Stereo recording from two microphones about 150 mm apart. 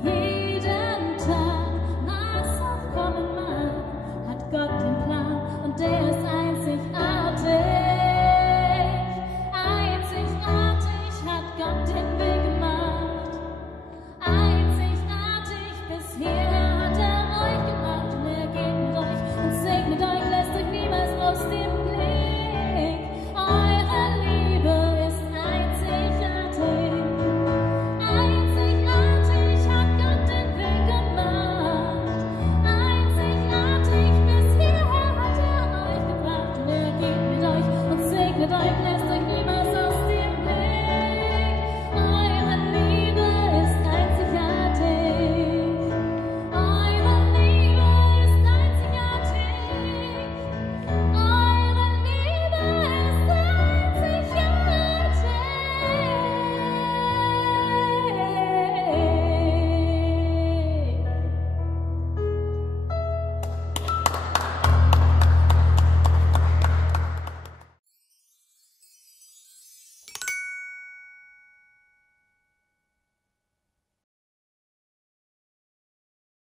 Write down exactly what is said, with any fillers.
Jeden Tag nachts aufkommen mag, hat Gott den Plan und der ist einzigartig. Einzigartig hat Gott den Weg gemacht. Einzigartig bis hierher hat er euch gemacht und er geht mit euch und segnet euch, lässt euch niemals aus dem Blick. Eure Liebe ist einzigartig. Einzigartig hat Gott den Weg gemacht. Einzigartig bis hierher hat er euch gebracht und er geht mit euch und segnet euch, lässt euch niemals aus dem Blick. Eure Liebe ist einzigartig. Eure Liebe ist einzigartig. Eure Liebe ist einzigartig.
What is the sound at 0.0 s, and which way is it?
Music, 25° left (ahead or behind).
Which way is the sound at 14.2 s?
25° left (ahead or behind).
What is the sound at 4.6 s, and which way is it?
Music, 25° left (ahead or behind).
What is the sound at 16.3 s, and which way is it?
Music, 25° left (ahead or behind).